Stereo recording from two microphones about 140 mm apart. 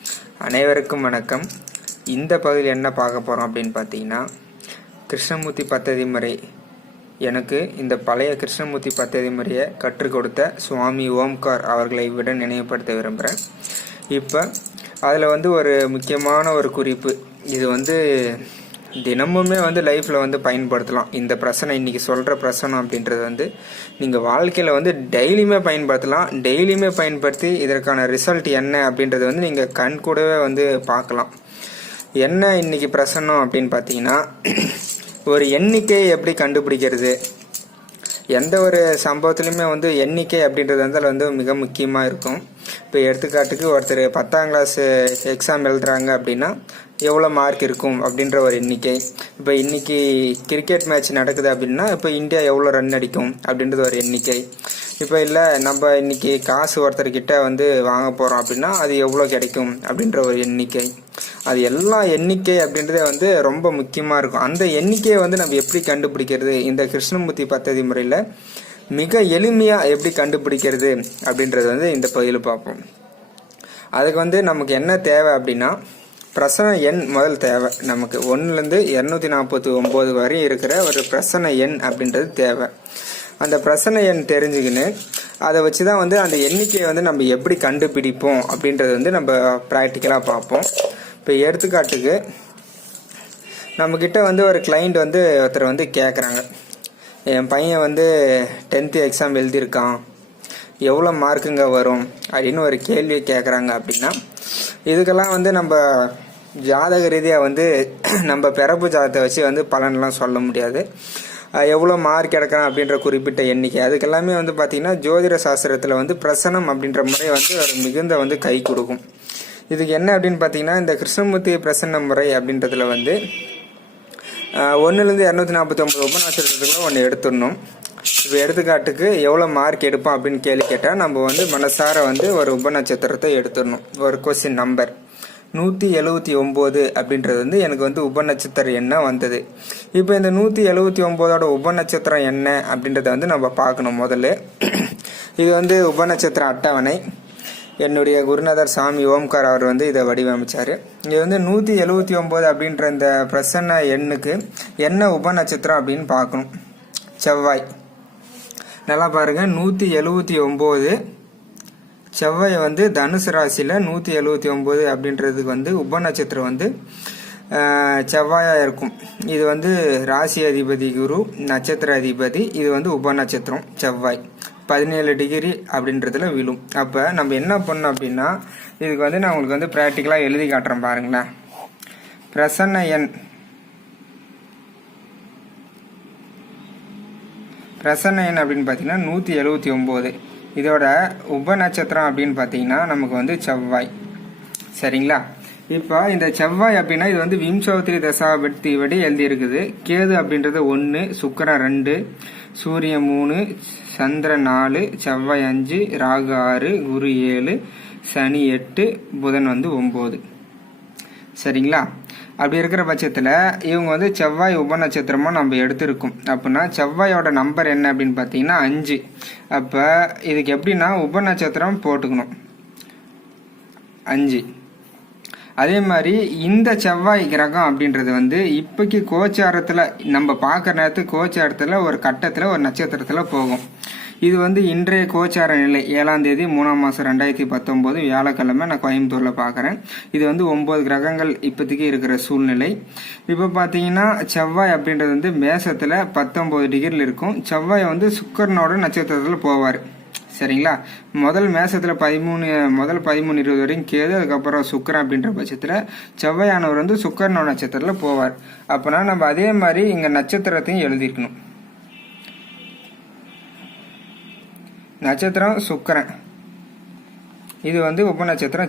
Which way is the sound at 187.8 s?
Centre (ahead or behind).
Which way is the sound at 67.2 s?
25° left (ahead or behind).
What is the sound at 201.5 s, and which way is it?
Speech, 5° left (ahead or behind).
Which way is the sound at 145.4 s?
40° left (ahead or behind).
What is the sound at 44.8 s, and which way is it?
Speech, 20° left (ahead or behind).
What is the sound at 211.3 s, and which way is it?
Speech, centre (ahead or behind).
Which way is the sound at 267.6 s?
10° left (ahead or behind).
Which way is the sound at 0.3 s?
20° left (ahead or behind).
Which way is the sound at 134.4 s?
15° left (ahead or behind).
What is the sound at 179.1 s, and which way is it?
Speech, 5° left (ahead or behind).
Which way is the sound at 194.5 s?
Centre (ahead or behind).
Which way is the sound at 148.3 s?
35° left (ahead or behind).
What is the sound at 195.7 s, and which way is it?
Speech, 20° left (ahead or behind).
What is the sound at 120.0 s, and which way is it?
Speech, 15° left (ahead or behind).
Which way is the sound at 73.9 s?
25° left (ahead or behind).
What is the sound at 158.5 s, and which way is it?
Speech, 20° left (ahead or behind).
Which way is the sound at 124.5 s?
20° left (ahead or behind).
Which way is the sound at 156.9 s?
20° left (ahead or behind).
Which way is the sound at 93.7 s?
20° left (ahead or behind).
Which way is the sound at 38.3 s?
20° left (ahead or behind).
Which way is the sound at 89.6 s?
20° left (ahead or behind).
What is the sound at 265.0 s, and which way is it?
Speech, 10° left (ahead or behind).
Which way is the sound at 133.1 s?
40° left (ahead or behind).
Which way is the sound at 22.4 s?
20° left (ahead or behind).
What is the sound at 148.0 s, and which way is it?
Speech, 50° left (ahead or behind).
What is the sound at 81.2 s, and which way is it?
Speech, 20° left (ahead or behind).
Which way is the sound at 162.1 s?
15° left (ahead or behind).